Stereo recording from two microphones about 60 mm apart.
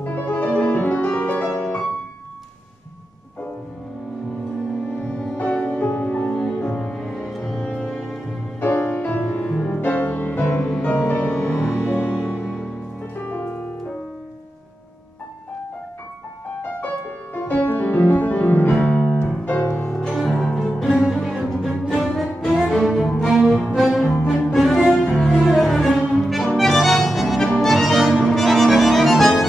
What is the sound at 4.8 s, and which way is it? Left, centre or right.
Music, left.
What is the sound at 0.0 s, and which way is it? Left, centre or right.
Music, left.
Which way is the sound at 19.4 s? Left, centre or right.
Left.